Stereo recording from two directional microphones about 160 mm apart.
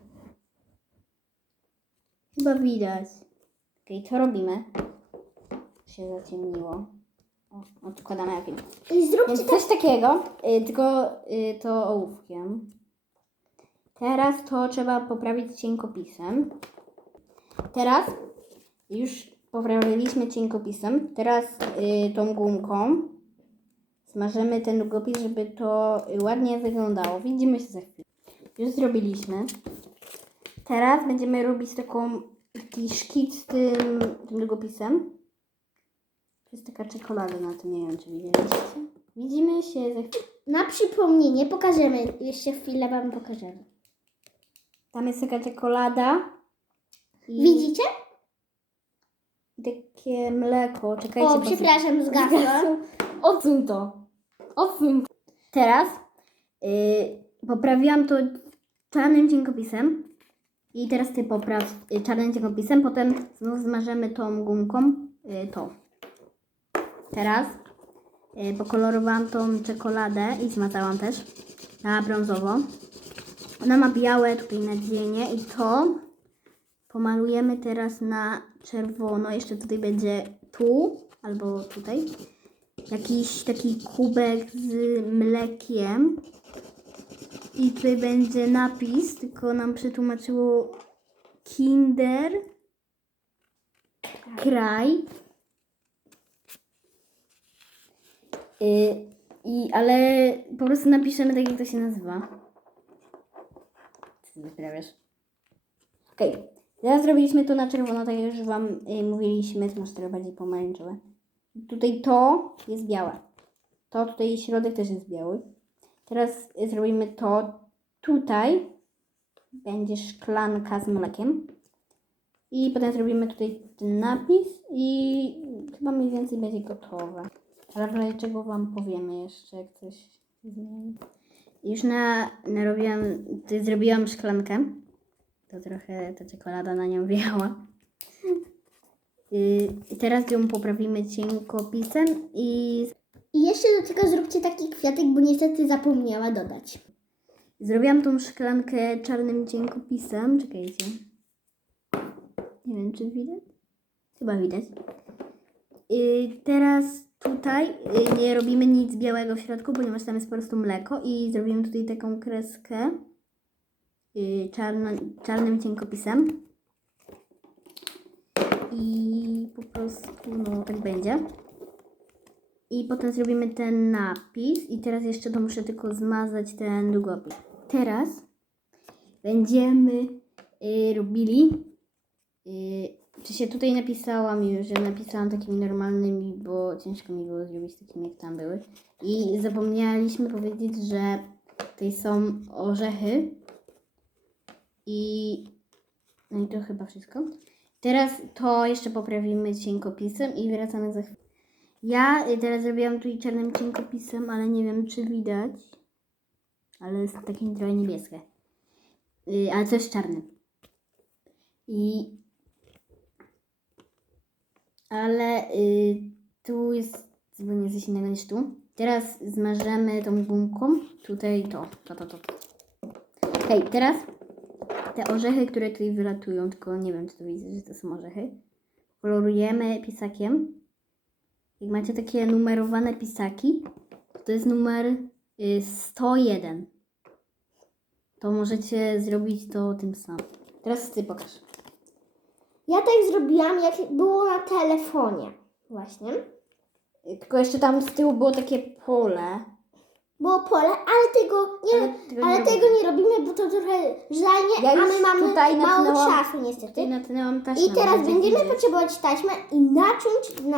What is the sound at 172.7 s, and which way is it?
A woman's voice, 10° right (ahead or behind).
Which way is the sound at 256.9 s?
5° right (ahead or behind).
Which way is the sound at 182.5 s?
Centre (ahead or behind).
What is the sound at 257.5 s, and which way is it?
A child's voice, 20° left (ahead or behind).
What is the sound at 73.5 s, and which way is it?
Speech, 15° right (ahead or behind).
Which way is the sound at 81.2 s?
15° right (ahead or behind).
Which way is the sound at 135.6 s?
10° right (ahead or behind).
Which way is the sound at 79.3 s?
5° left (ahead or behind).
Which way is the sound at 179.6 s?
30° left (ahead or behind).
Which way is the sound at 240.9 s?
25° left (ahead or behind).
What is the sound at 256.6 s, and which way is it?
A child's voice, 20° left (ahead or behind).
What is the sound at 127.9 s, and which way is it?
Speech, 5° right (ahead or behind).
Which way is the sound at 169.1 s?
10° left (ahead or behind).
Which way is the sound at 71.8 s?
15° right (ahead or behind).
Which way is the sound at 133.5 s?
10° left (ahead or behind).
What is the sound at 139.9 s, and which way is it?
A woman's voice, 5° left (ahead or behind).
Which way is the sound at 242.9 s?
25° left (ahead or behind).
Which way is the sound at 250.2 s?
20° left (ahead or behind).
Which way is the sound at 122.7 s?
5° right (ahead or behind).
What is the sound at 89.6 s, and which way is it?
Speech, 20° right (ahead or behind).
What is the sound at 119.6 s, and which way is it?
Speech, 10° right (ahead or behind).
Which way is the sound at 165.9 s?
10° right (ahead or behind).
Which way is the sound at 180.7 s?
5° right (ahead or behind).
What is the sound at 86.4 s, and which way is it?
Filing, 35° left (ahead or behind).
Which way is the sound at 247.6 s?
5° right (ahead or behind).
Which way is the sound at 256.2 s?
50° left (ahead or behind).